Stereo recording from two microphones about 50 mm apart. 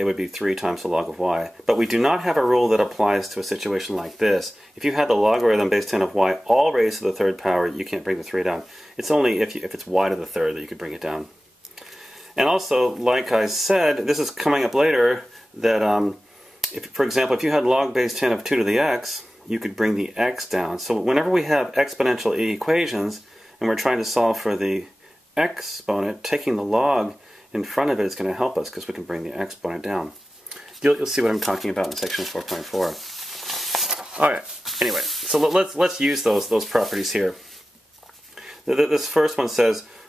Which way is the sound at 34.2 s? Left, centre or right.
Right.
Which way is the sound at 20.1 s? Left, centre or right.
Centre.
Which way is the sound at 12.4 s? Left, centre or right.
Centre.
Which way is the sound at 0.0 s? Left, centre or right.
Centre.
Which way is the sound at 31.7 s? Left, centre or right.
Centre.